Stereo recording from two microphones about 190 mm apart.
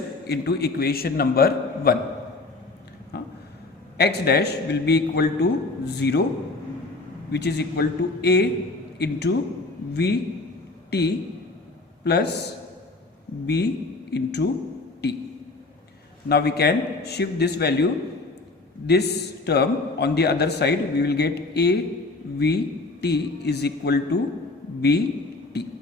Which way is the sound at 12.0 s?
60° left (ahead or behind).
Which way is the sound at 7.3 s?
60° left (ahead or behind).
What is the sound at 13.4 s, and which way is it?
A man's voice, 60° left (ahead or behind).